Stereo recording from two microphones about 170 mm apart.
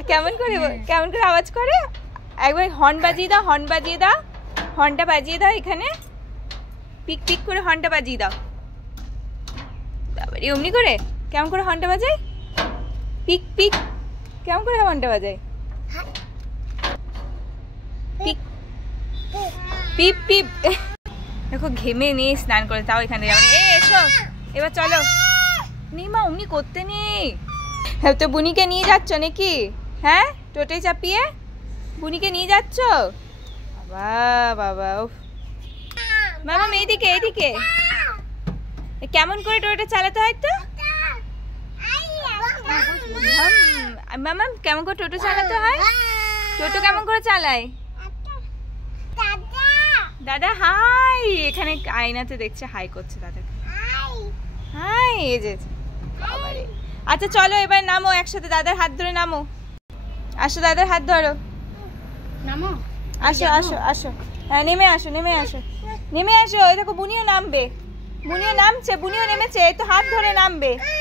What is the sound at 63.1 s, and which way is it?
A woman's voice, 10° right (ahead or behind).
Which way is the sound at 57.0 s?
5° left (ahead or behind).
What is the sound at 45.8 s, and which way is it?
Baby cry, 30° right (ahead or behind).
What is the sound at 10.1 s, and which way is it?
Speech, centre (ahead or behind).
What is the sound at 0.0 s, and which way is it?
A woman's voice, 5° right (ahead or behind).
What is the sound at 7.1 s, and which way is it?
A woman's voice, 5° right (ahead or behind).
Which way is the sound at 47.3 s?
5° right (ahead or behind).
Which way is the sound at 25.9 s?
5° right (ahead or behind).